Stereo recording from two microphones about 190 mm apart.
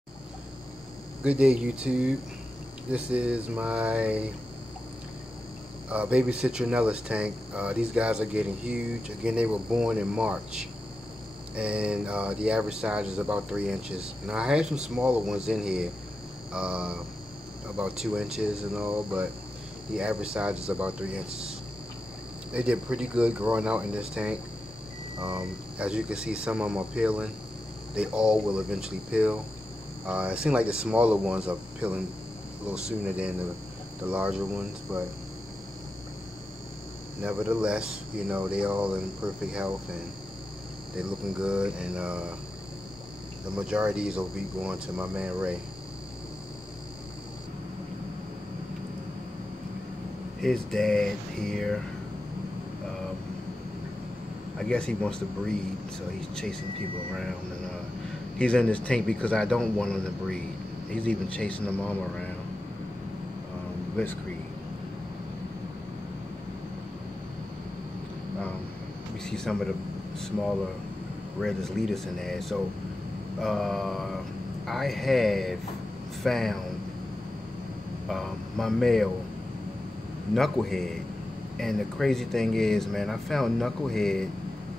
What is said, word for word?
Good day, YouTube. This is my uh, baby citronellus tank. Uh, these guys are getting huge. Again, they were born in March, and uh, the average size is about three inches. Now I have some smaller ones in here, uh, about two inches and all, but the average size is about three inches. They did pretty good growing out in this tank. Um, as you can see, some of them are peeling. They all will eventually peel. Uh, it seems like the smaller ones are peeling a little sooner than the, the larger ones, but nevertheless, you know, they all in perfect health and they're looking good, and uh, the majority of these will be going to my man Ray. His dad here, um, I guess he wants to breed, so he's chasing people around, and uh, he's in this tank because I don't want him to breed. He's even chasing the mama around. Um, Blitzkrieg. Um, we see some of the smaller Redis leaders in there. So uh, I have found um, my male Knucklehead, and the crazy thing is, man, I found Knucklehead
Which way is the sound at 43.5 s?
5° right (ahead or behind).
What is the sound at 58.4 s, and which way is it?
Speech, 5° left (ahead or behind).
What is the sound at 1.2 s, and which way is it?
Speech, 5° right (ahead or behind).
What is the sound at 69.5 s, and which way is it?
Speech, centre (ahead or behind).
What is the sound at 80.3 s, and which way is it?
Speech, centre (ahead or behind).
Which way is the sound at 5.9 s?
5° right (ahead or behind).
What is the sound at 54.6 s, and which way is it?
Speech, 5° left (ahead or behind).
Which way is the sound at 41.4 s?
5° right (ahead or behind).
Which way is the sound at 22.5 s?
5° right (ahead or behind).